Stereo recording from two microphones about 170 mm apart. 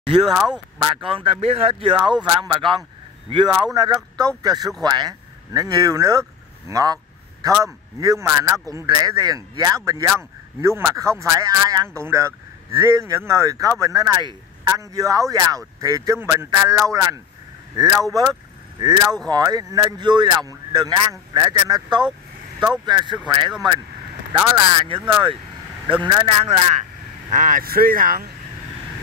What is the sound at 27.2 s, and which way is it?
Speech, 45° right (ahead or behind).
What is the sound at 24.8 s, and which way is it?
Speech, 30° right (ahead or behind).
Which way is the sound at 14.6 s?
20° right (ahead or behind).